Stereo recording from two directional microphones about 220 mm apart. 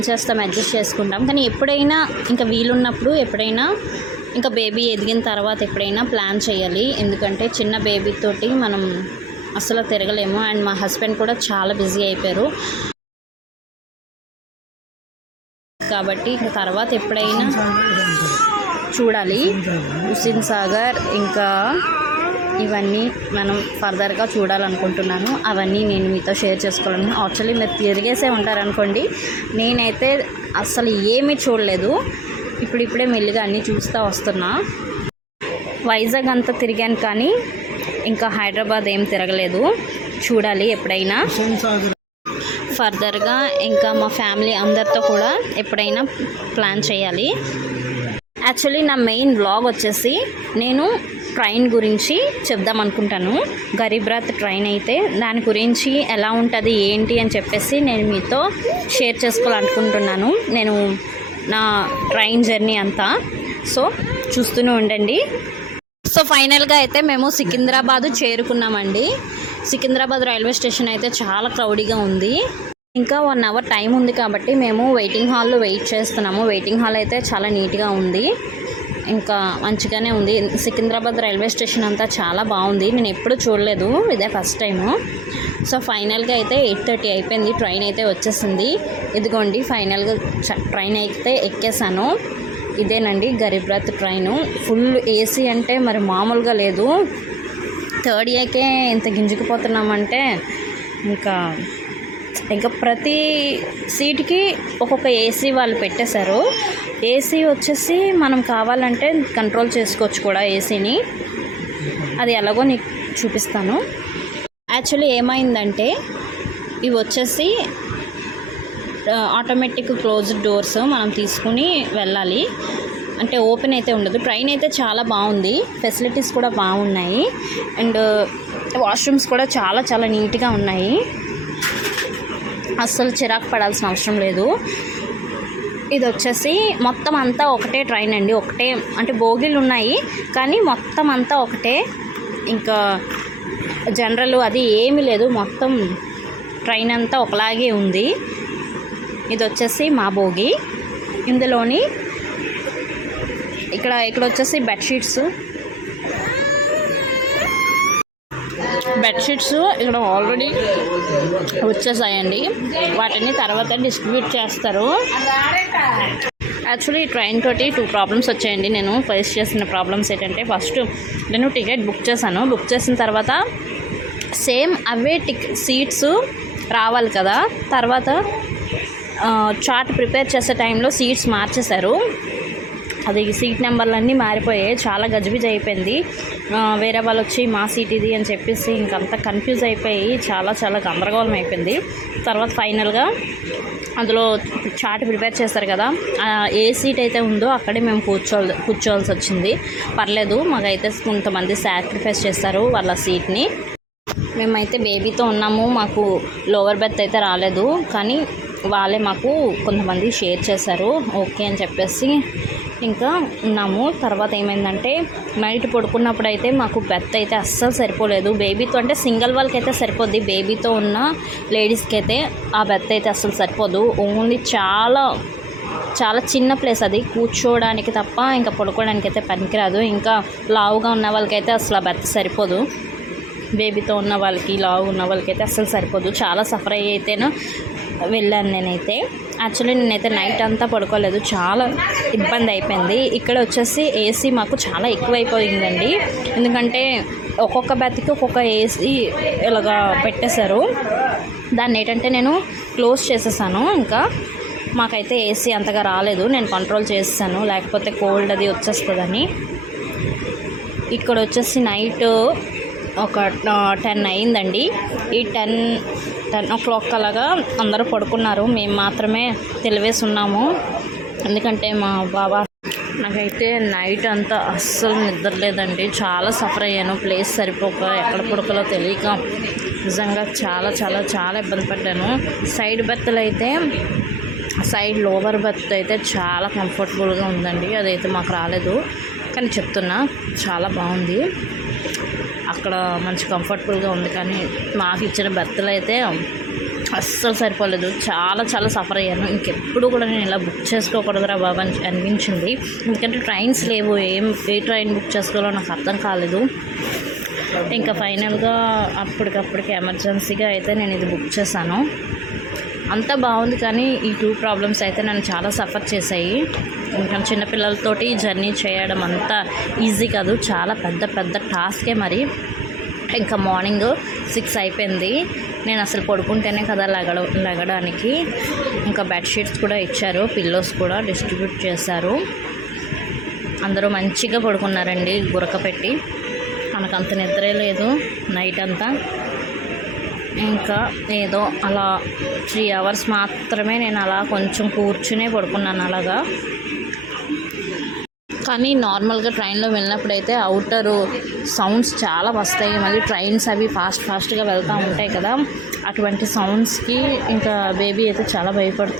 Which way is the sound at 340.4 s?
15° right (ahead or behind).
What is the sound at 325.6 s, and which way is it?
Speech, 10° right (ahead or behind).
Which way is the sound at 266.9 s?
5° right (ahead or behind).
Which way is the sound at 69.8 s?
30° right (ahead or behind).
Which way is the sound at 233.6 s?
5° right (ahead or behind).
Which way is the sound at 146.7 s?
5° right (ahead or behind).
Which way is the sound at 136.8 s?
15° left (ahead or behind).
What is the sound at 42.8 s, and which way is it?
A woman's voice, 35° right (ahead or behind).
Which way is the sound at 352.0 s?
15° right (ahead or behind).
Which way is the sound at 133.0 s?
5° right (ahead or behind).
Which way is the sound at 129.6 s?
10° right (ahead or behind).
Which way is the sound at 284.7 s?
15° right (ahead or behind).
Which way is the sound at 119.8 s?
20° right (ahead or behind).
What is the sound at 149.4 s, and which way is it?
A woman's voice, 5° right (ahead or behind).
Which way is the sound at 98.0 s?
35° right (ahead or behind).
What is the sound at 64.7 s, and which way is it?
Speech, 5° left (ahead or behind).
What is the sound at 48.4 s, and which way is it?
Speech, 10° right (ahead or behind).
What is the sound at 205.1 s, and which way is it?
Speech, centre (ahead or behind).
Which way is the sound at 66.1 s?
40° right (ahead or behind).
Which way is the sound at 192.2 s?
Centre (ahead or behind).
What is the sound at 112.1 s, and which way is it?
Speech, 10° right (ahead or behind).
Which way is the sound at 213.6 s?
10° right (ahead or behind).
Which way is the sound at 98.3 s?
20° right (ahead or behind).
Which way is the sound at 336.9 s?
20° right (ahead or behind).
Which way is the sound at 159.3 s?
20° right (ahead or behind).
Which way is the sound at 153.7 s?
10° right (ahead or behind).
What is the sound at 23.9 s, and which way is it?
A woman's voice, 15° right (ahead or behind).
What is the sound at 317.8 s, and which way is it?
Speech, 15° right (ahead or behind).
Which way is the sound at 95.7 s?
15° right (ahead or behind).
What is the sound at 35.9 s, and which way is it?
A woman's voice, 10° right (ahead or behind).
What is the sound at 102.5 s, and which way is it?
A woman's voice, 10° right (ahead or behind).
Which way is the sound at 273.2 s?
15° right (ahead or behind).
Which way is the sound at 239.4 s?
Centre (ahead or behind).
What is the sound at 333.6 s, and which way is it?
Speech, 15° right (ahead or behind).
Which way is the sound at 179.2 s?
Centre (ahead or behind).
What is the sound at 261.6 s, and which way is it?
A woman's voice, 10° right (ahead or behind).